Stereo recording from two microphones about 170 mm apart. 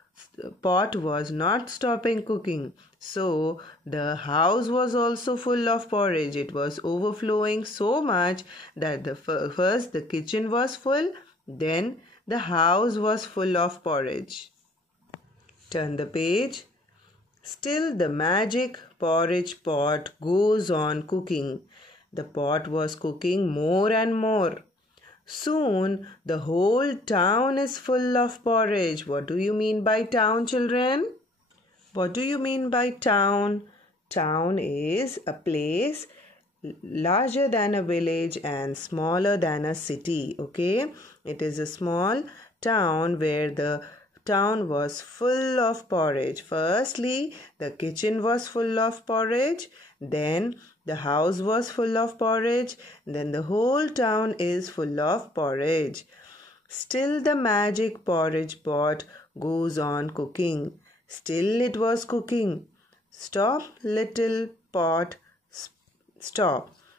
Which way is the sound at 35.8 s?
35° left (ahead or behind).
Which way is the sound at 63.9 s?
25° left (ahead or behind).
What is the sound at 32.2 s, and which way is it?
Speech, 25° left (ahead or behind).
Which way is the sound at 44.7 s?
25° left (ahead or behind).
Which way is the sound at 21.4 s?
30° left (ahead or behind).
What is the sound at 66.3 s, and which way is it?
Speech, 25° left (ahead or behind).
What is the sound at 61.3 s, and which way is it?
Speech, 25° left (ahead or behind).